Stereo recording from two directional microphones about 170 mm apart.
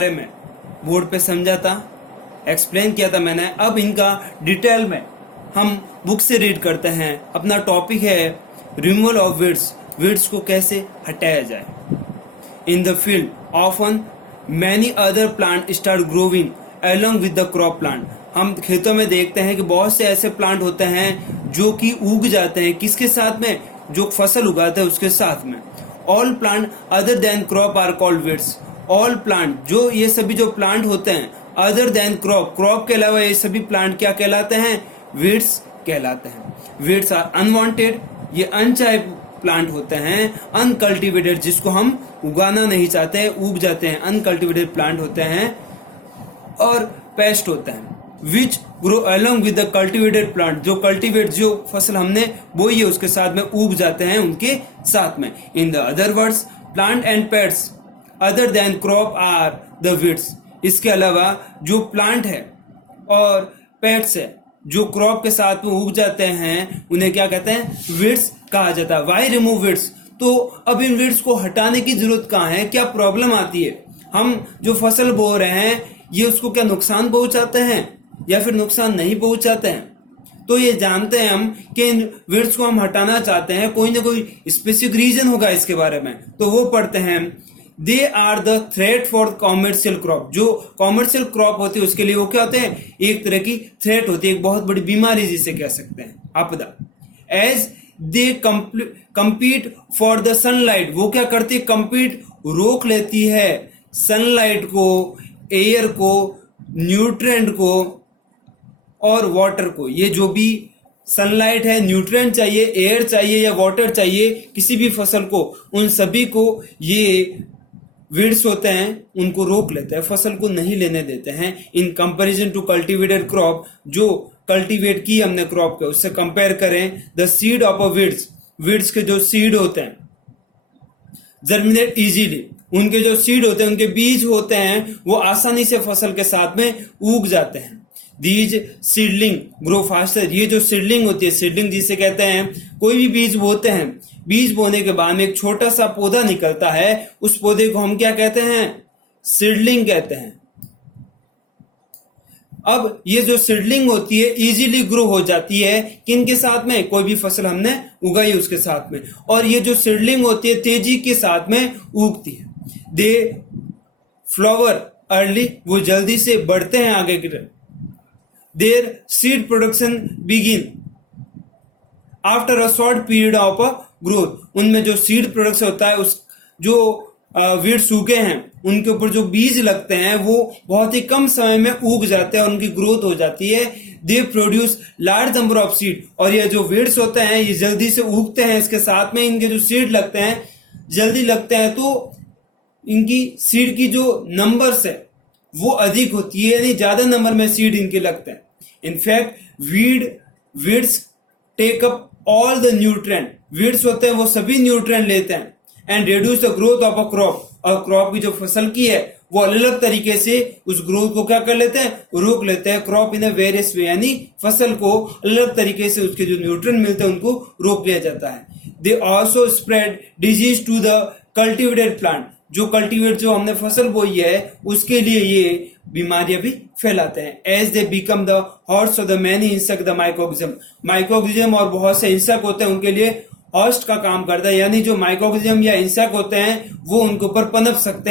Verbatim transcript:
में बोर्ड पे समझाता, एक्सप्लेन किया था मैंने। अब इनका डिटेल में हम बुक से रीड करते हैं। अपना टॉपिक है रिमूवल ऑफ वीड्स, वीड्स को कैसे हटाया जाए। In the field often many other plant start growing along with the crop plant. हम खेतों में देखते हैं कि बहुत से ऐसे प्लांट होते हैं जो कि उग जाते हैं, किसके साथ में, जो फसल उगाते हैं उसके साथ में। All plant other than crop are called weeds. All plant, जो ये सभी जो प्लांट होते हैं अदर देन क्रॉप, क्रॉप के अलावा ये सभी प्लांट क्या कहलाते हैं, वीड्स कहलाते हैं। वीड्स आर अनवांटेड, ये अनचाहे प्लांट होते हैं। अनकल्टिवेटेड, जिसको हम उगाना नहीं चाहते, उग जाते हैं, अनकल्टिवेटेड प्लांट होते हैं। और पेस्ट होते हैं which grow along with the cultivated plant, जो कल्टिवेट, जो फसल हमने बोई है उसके साथ में उग जाते हैं उनके साथ में। In the other words plant and pets other than crop are the weeds. इसके अलावा जो प्लांट है और पेट्स है जो क्रॉप के साथ में उग जाते हैं उन्हें क्या कहते हैं, वीड्स कहा जाता है। वाई रिमूव वीड्स, तो अब इन वीड्स को हटाने की जरूरत कहाँ है, क्या प्रॉब्लम आती है। हम जो फसल बो रहे हैं ये उसको क्या नुकसान पहुंचाते हैं या फिर नुकसान नहीं पहुंचाते हैं। तो ये जानते हैं हम कि इन वीड्स को हम हटाना चाहते हैं, कोई ना कोई स्पेसिफिक रीजन होगा इसके बारे में, तो वो पढ़ते हैं। They are the threat for commercial crop. जो कॉमर्शियल क्रॉप होती है उसके लिए वो क्या होते हैं, एक तरह की थ्रेट होती है, एक बहुत बड़ी बीमारी जिसे कह सकते हैं, आपदा। As they compete for the sunlight, वो क्या करती है, कंपीट, रोक लेती है सनलाइट को, एयर को, न्यूट्रिएंट को और वाटर को। ये जो भी सनलाइट है, न्यूट्रिएंट चाहिए, एयर चाहिए या वाटर चाहिए किसी भी फसल को, उन सभी को ये वीड्स होते हैं उनको रोक लेते हैं, फसल को नहीं लेने देते हैं। In comparison to cultivated crop, जो कल्टीवेट की हमने क्रॉप के उससे कंपेयर करें, the seed of a weeds, weeds के जो सीड होते हैं जर्मिनेट इजीली, उनके जो सीड होते हैं, उनके बीज होते हैं वो आसानी से फसल के साथ में उग जाते हैं। दीज सीडलिंग ग्रो फास्टर, ये जो सीडलिंग होती है, सीडलिंग जिसे कहते हैं, कोई भी बीज बोते हैं, बीज बोने के बाद में एक छोटा सा पौधा निकलता है, उस पौधे को हम क्या कहते हैं, सीडलिंग कहते हैं। अब ये जो सीडलिंग होती है इजीली ग्रो हो जाती है, किनके साथ में, कोई भी फसल हमने उगाई उसके साथ में, और ये जो सीडलिंग होती है तेजी के साथ में उगती है। दे फ्लावर अर्ली, वो जल्दी से बढ़ते हैं आगे की तरफ। There seed production begin after a short period of a growth, उनमें जो सीड प्रोडक्शन होता है, उस जो वीड्स उगे हैं उनके ऊपर जो बीज लगते हैं वो बहुत ही कम समय में उग जाते हैं और उनकी ग्रोथ हो जाती है। They produce large number of seed, और ये जो वीड्स होते हैं ये जल्दी से उगते हैं, इसके साथ में इनके जो सीड लगते हैं जल्दी लगते हैं, तो इनकी सीड की जो नंबर्स है वो अधिक होती है, यानी ज्यादा नंबर में सीड इनके लगते हैं। In fact weed weeds take up all the nutrient, weeds होते हैं वो सभी न्यूट्रिएंट लेते हैं, and reduce the growth of a crop, और क्रॉप की जो फसल की है वो अलग अलग तरीके से उस ग्रोथ को क्या कर लेते हैं, रोक लेते हैं। क्रॉप इन अ वेरियस वे, यानी फसल को अलग तरीके से उसके जो न्यूट्रिएंट मिलते हैं उनको रोक लिया जाता है। They also spread disease to the cultivated plant, जो कल्टीवेट जो हमने फसल बोई है उसके लिए ये बीमारियां भी फैलाते हैं। As they become the host of the many insect the microorganism, microorganism और बहुत से इंसेक्ट होते हैं उनके लिए हॉस्ट का काम करता है, यानी जो माइक्रोऑर्गेनिज्म या इंसेक्ट होते हैं वो उनके ऊपर पनप सकते हैं।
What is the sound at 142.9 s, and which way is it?
A man's voice, 45° left (ahead or behind).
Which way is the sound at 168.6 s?
50° left (ahead or behind).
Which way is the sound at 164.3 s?
50° left (ahead or behind).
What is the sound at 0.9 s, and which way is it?
Speech, 60° left (ahead or behind).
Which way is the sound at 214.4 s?
50° left (ahead or behind).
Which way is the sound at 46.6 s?
60° left (ahead or behind).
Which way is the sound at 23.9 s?
55° left (ahead or behind).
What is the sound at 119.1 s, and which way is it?
Speech, 45° left (ahead or behind).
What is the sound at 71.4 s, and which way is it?
Speech, 55° left (ahead or behind).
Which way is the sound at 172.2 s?
50° left (ahead or behind).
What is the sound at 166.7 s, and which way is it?
Speech, 50° left (ahead or behind).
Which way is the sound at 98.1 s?
55° left (ahead or behind).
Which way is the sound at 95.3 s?
55° left (ahead or behind).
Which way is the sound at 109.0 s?
55° left (ahead or behind).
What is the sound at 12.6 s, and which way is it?
Speech, 60° left (ahead or behind).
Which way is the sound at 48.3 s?
60° left (ahead or behind).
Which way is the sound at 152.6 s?
45° left (ahead or behind).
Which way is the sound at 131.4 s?
45° left (ahead or behind).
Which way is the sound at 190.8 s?
50° left (ahead or behind).